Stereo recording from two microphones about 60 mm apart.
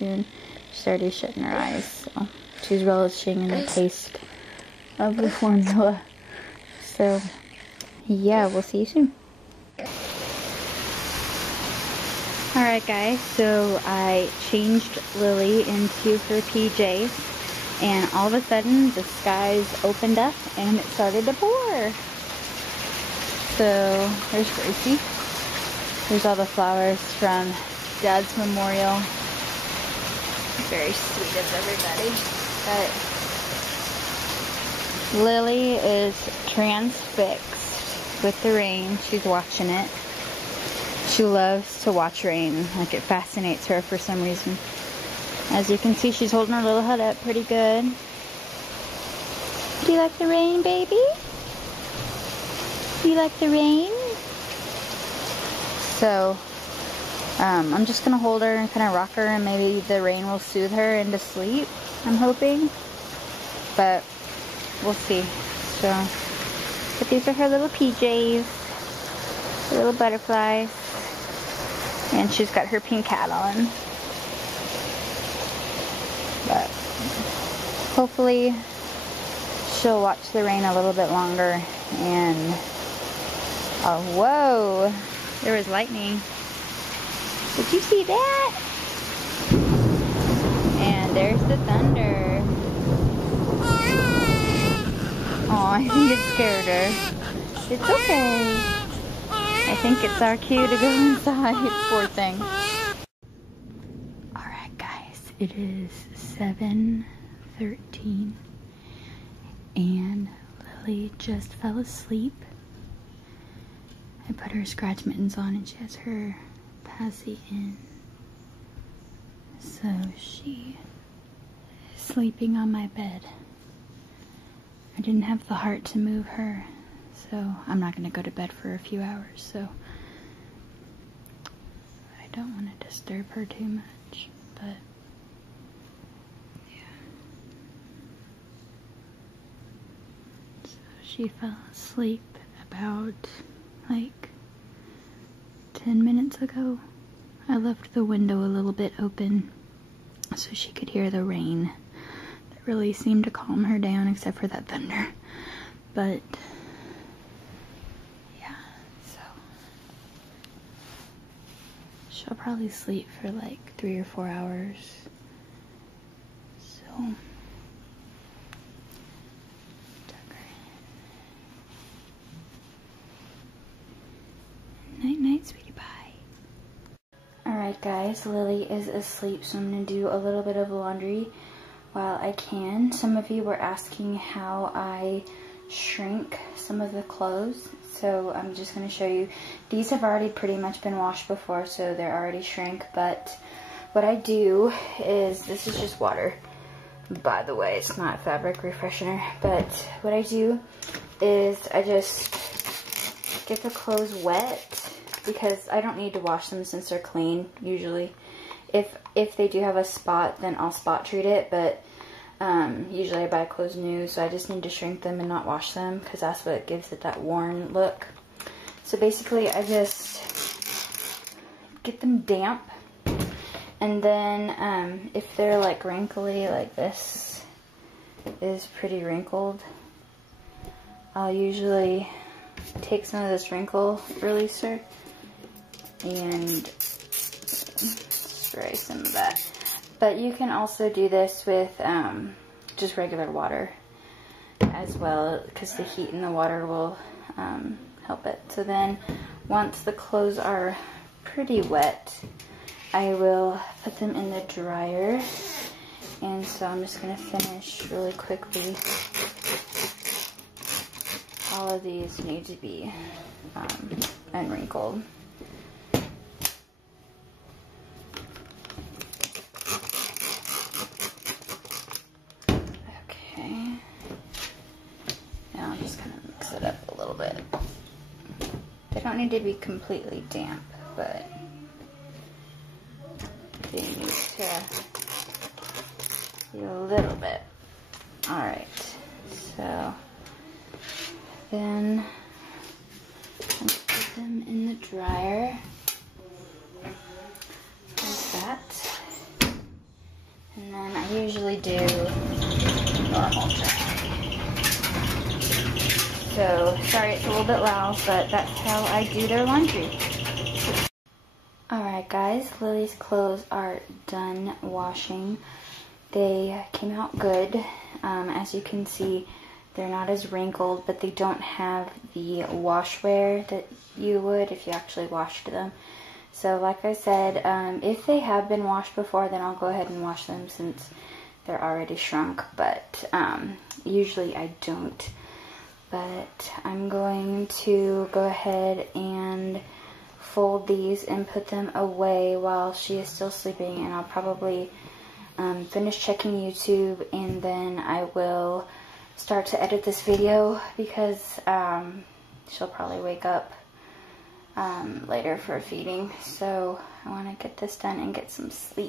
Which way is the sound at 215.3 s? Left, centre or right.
Right.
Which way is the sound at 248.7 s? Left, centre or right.
Right.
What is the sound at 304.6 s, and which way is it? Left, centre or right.
Rodents, centre.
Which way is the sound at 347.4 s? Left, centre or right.
Right.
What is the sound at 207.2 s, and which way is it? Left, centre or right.
Speech, right.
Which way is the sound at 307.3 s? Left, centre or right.
Right.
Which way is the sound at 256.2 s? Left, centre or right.
Right.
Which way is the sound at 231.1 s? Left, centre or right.
Right.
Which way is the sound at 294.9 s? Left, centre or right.
Right.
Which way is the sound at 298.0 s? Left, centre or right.
Centre.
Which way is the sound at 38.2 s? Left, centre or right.
Centre.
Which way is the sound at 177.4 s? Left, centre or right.
Right.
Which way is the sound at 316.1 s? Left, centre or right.
Right.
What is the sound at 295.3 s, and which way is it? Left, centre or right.
Speech, centre.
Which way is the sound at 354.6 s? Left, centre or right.
Right.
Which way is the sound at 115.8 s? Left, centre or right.
Right.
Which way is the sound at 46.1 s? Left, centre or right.
Centre.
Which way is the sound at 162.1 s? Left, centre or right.
Centre.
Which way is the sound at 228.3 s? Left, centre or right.
Right.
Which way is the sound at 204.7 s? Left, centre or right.
Right.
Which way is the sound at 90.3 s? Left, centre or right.
Centre.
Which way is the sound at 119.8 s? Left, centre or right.
Centre.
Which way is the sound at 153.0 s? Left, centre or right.
Right.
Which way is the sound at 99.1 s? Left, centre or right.
Centre.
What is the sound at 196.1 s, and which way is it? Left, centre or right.
Speech, right.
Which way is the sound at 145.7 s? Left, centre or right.
Centre.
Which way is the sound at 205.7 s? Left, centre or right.
Right.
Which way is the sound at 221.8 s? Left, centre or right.
Right.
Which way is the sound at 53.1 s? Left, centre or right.
Centre.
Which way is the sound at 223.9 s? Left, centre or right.
Right.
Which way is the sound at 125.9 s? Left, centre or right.
Right.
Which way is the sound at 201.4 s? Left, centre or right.
Right.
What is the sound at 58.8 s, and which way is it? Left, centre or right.
Speech, left.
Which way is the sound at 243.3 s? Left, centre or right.
Right.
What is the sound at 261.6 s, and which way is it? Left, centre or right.
A woman's voice, right.